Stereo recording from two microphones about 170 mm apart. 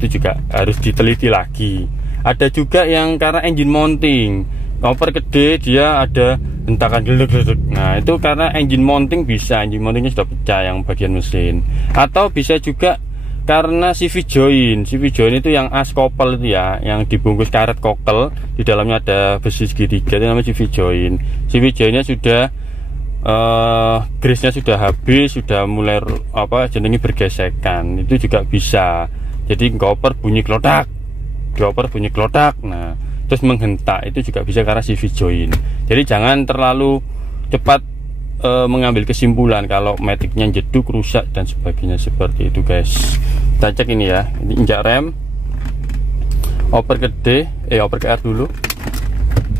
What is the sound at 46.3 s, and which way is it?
Speech, 10° left (ahead or behind).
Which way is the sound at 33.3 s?
Centre (ahead or behind).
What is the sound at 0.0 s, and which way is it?
Speech, 10° left (ahead or behind).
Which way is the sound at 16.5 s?
10° left (ahead or behind).